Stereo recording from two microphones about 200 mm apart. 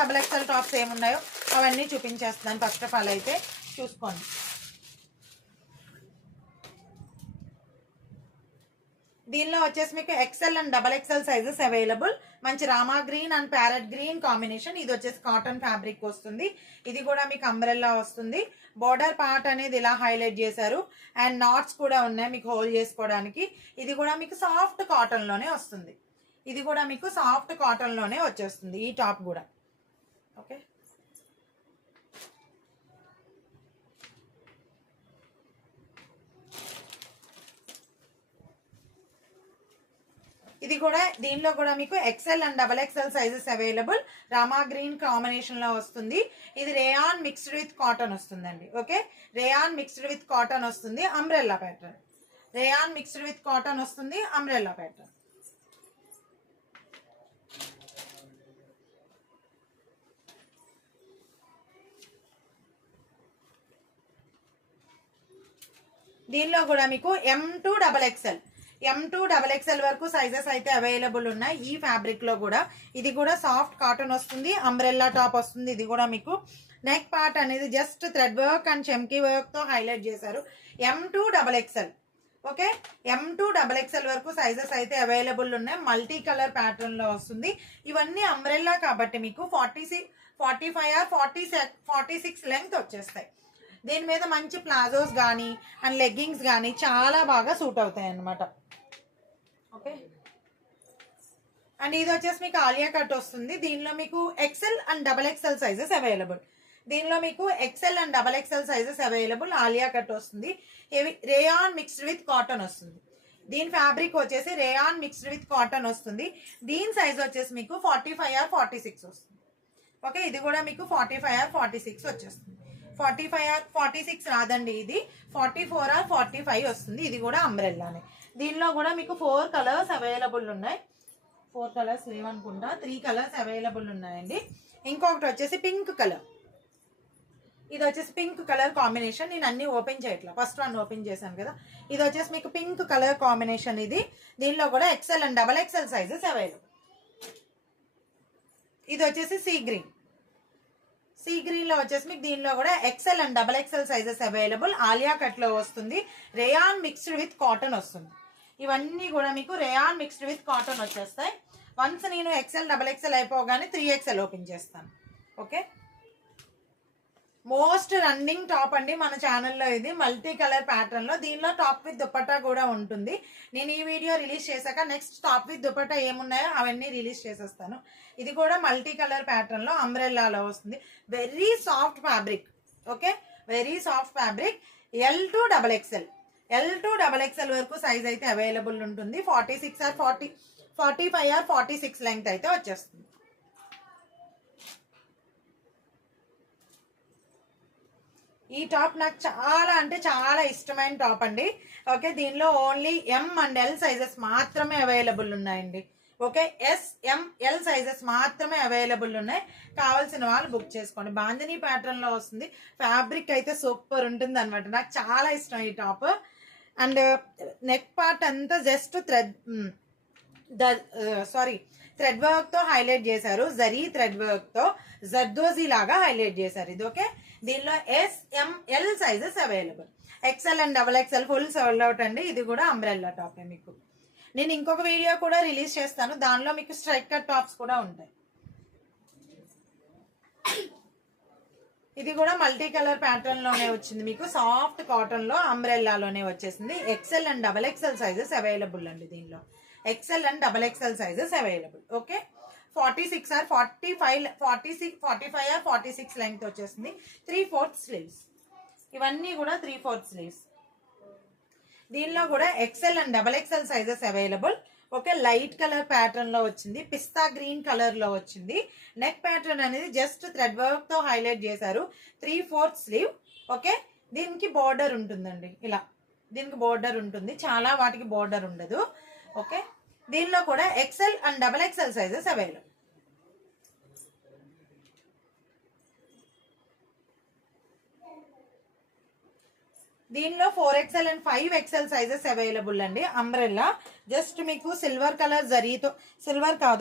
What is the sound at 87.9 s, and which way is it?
A woman's voice, 15° right (ahead or behind).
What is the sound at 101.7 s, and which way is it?
A woman's voice, 15° right (ahead or behind).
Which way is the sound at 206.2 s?
15° right (ahead or behind).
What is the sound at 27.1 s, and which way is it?
A woman's voice, 15° right (ahead or behind).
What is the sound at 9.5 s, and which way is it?
A woman's voice, 15° right (ahead or behind).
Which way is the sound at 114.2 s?
15° right (ahead or behind).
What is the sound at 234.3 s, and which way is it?
A woman's voice, 15° right (ahead or behind).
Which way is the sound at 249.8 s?
15° right (ahead or behind).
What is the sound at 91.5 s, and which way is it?
A woman's voice, 10° right (ahead or behind).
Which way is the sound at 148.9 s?
15° right (ahead or behind).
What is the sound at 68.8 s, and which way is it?
A woman's voice, 15° right (ahead or behind).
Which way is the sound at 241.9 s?
15° right (ahead or behind).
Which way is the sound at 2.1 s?
15° right (ahead or behind).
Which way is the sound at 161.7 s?
5° right (ahead or behind).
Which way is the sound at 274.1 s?
15° right (ahead or behind).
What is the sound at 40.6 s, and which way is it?
A woman's voice, 15° right (ahead or behind).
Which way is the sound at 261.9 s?
15° right (ahead or behind).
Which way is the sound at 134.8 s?
15° right (ahead or behind).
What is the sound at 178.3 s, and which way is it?
A woman's voice, 15° right (ahead or behind).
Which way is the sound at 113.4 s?
15° right (ahead or behind).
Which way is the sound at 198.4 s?
10° right (ahead or behind).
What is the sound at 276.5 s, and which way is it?
A woman's voice, 15° right (ahead or behind).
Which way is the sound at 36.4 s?
30° left (ahead or behind).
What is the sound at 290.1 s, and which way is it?
A woman's voice, 15° right (ahead or behind).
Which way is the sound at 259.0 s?
5° right (ahead or behind).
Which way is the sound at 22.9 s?
15° right (ahead or behind).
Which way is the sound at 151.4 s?
15° right (ahead or behind).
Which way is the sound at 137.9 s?
10° right (ahead or behind).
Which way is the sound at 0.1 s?
15° right (ahead or behind).